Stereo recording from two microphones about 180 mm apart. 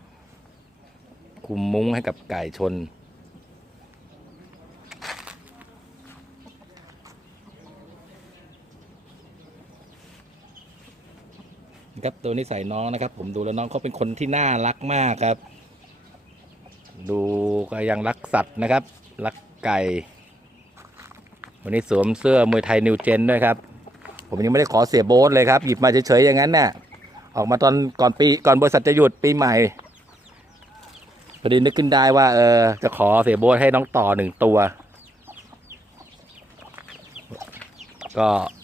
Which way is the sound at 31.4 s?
25° right (ahead or behind).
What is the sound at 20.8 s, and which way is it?
Speech, 15° right (ahead or behind).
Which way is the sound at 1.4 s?
Centre (ahead or behind).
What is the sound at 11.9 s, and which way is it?
Speech, 35° right (ahead or behind).